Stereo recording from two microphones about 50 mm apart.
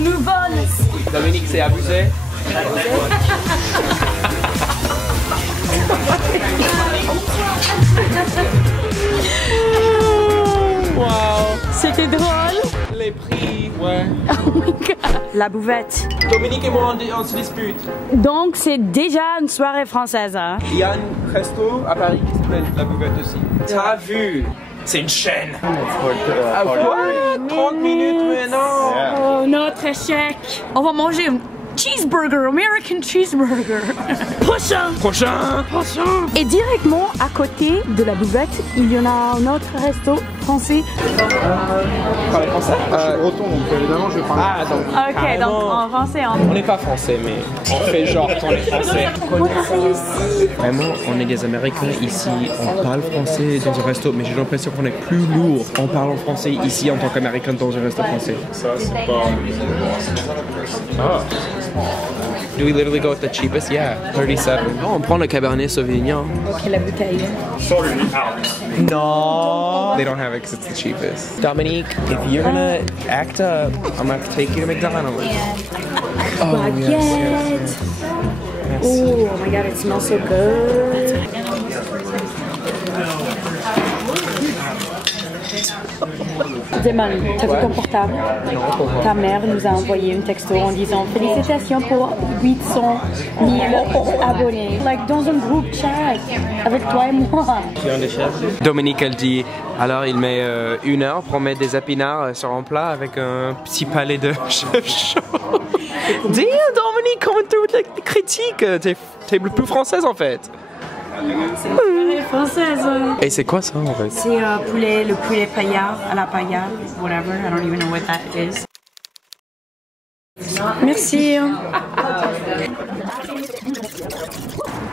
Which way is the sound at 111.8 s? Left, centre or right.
Right.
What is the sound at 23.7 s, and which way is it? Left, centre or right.
A woman's voice, centre.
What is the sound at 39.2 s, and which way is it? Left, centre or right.
Speech, centre.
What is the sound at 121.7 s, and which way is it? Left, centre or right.
Speech, centre.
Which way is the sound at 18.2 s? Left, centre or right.
Left.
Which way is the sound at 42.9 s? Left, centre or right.
Centre.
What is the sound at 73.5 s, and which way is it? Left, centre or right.
Speech, left.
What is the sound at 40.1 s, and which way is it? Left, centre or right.
Speech, left.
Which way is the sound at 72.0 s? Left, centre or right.
Left.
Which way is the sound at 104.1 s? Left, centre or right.
Centre.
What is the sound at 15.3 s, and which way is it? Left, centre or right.
Music, left.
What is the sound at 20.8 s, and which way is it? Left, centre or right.
Speech, left.